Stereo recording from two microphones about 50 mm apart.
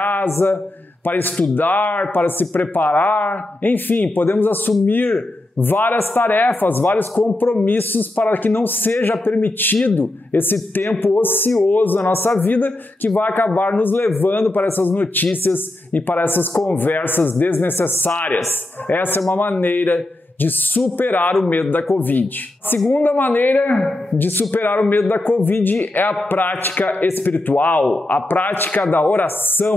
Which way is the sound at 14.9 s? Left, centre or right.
Left.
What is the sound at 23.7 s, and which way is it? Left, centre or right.
Speech, centre.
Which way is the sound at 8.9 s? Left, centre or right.
Left.